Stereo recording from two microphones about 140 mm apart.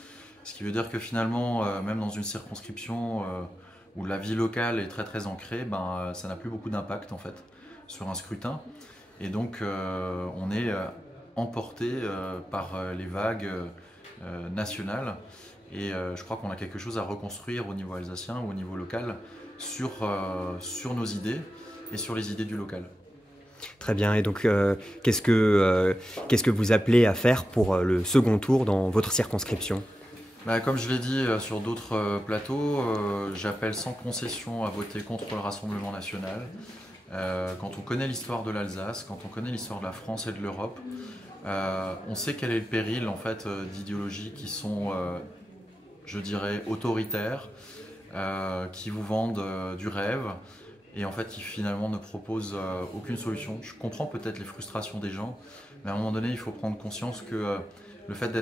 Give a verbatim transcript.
Ce qui veut dire que finalement, euh, même dans une circonscription euh, où la vie locale est très très ancrée, ben, ça n'a plus beaucoup d'impact en fait sur un scrutin. Et donc euh, on est euh, emporté euh, par euh, les vagues euh, nationales. Et euh, je crois qu'on a quelque chose à reconstruire au niveau alsacien ou au niveau local sur, euh, sur nos idées et sur les idées du local. Très bien. Et donc, euh, qu'est-ce que, euh, qu'est-ce que vous appelez à faire pour euh, le second tour dans votre circonscription ? Bah, comme je l'ai dit euh, sur d'autres euh, plateaux, euh, j'appelle sans concession à voter contre le Rassemblement national. Euh, quand on connaît l'histoire de l'Alsace, quand on connaît l'histoire de la France et de l'Europe, euh, on sait quel est le péril en fait, euh, d'idéologies qui sont, euh, je dirais, autoritaires, euh, qui vous vendent euh, du rêve, et en fait qui finalement ne proposent euh, aucune solution. Je comprends peut-être les frustrations des gens, mais à un moment donné, il faut prendre conscience que euh, le fait d'être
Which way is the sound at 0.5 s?
5° left (ahead or behind).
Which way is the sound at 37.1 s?
5° left (ahead or behind).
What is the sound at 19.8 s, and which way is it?
Speech, 5° left (ahead or behind).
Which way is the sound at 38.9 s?
5° left (ahead or behind).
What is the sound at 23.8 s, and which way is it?
Speech, 5° left (ahead or behind).